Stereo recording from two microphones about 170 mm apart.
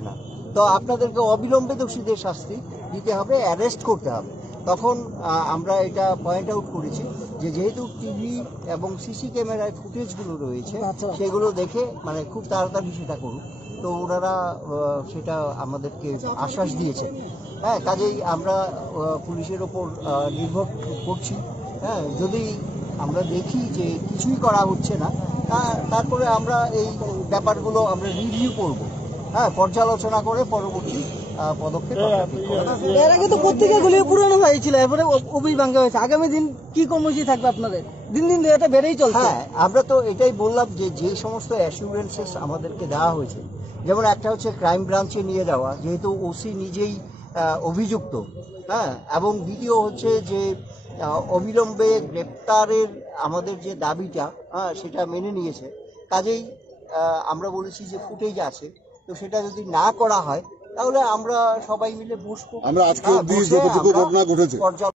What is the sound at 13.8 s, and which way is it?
Speech, centre (ahead or behind).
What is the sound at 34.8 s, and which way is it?
Speech, 10° left (ahead or behind).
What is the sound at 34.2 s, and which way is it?
Speech, 25° left (ahead or behind).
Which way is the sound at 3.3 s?
20° left (ahead or behind).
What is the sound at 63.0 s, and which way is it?
Speech, 20° right (ahead or behind).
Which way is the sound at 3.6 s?
Centre (ahead or behind).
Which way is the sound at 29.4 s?
5° left (ahead or behind).